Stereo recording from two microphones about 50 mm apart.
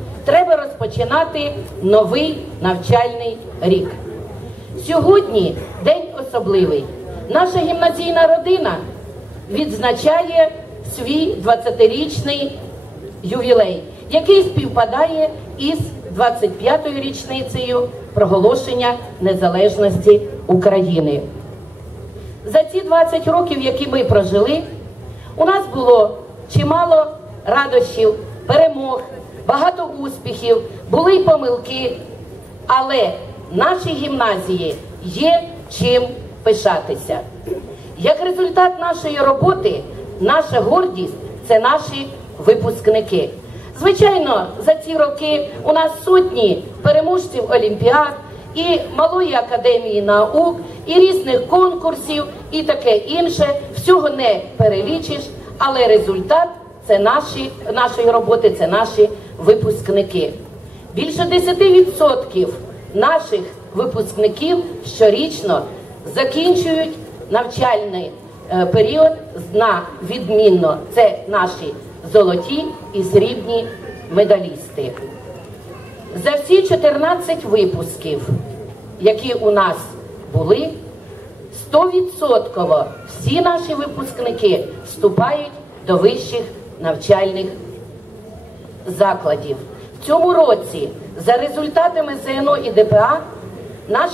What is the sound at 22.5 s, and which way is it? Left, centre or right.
A woman's voice, left.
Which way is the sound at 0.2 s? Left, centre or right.
Left.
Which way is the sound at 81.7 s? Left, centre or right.
Centre.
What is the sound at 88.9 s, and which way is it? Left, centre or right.
A man's voice, left.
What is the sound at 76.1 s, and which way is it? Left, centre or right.
A man's voice, left.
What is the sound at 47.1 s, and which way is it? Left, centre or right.
A woman's voice, left.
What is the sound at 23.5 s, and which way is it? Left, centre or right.
A woman's voice, left.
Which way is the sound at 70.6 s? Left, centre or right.
Centre.